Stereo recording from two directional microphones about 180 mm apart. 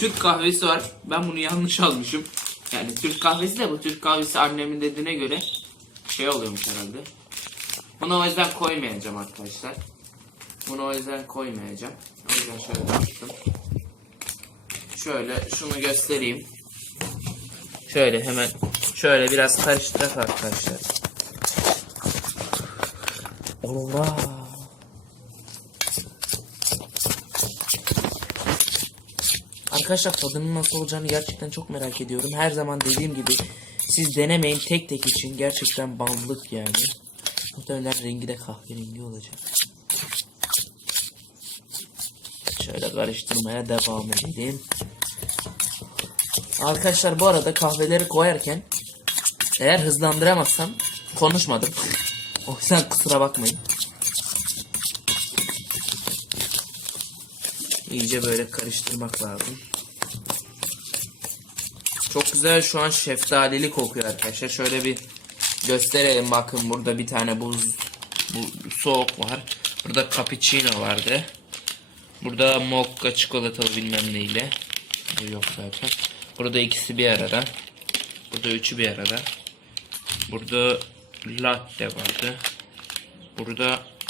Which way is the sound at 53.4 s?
Centre (ahead or behind).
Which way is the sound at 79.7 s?
15° left (ahead or behind).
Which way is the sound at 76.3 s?
20° left (ahead or behind).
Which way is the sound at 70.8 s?
5° left (ahead or behind).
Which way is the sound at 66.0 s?
25° left (ahead or behind).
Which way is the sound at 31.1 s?
5° left (ahead or behind).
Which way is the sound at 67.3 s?
10° left (ahead or behind).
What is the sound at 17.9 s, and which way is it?
Speech, 5° right (ahead or behind).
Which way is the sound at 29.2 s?
25° left (ahead or behind).